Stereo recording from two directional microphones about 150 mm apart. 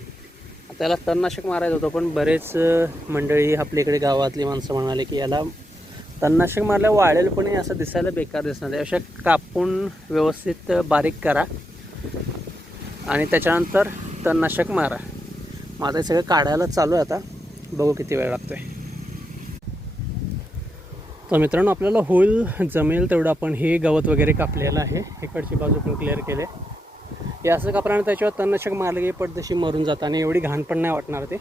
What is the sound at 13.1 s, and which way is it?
Speech, 10° right (ahead or behind).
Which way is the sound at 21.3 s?
10° right (ahead or behind).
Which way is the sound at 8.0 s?
10° left (ahead or behind).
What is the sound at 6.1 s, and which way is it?
Speech, 15° right (ahead or behind).